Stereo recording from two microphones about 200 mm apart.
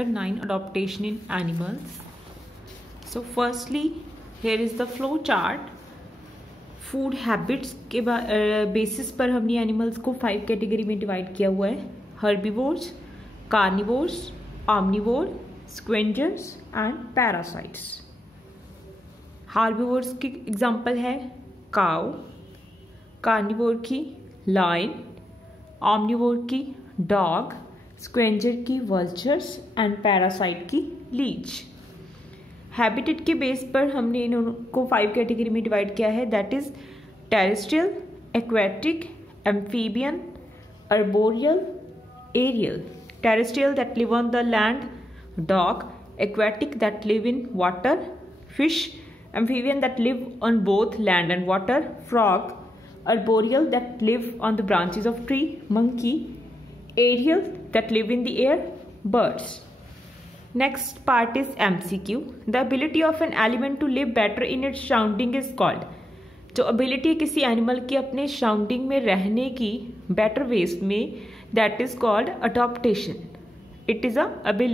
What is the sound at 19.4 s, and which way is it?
A woman's voice, centre (ahead or behind).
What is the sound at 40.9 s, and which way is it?
Speech, 20° left (ahead or behind).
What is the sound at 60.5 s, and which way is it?
A woman's voice, 5° right (ahead or behind).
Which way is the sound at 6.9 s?
Centre (ahead or behind).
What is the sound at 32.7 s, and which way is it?
A woman's voice, 5° left (ahead or behind).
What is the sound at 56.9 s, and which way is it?
A woman's voice, 15° left (ahead or behind).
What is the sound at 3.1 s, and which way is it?
A woman's voice, centre (ahead or behind).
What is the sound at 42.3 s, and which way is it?
A woman's voice, 10° left (ahead or behind).